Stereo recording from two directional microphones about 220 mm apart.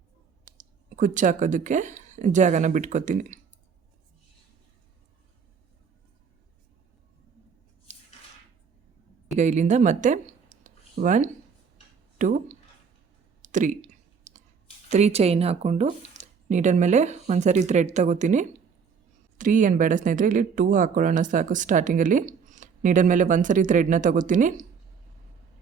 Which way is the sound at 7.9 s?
30° right (ahead or behind).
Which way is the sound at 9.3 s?
30° right (ahead or behind).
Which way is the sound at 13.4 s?
35° right (ahead or behind).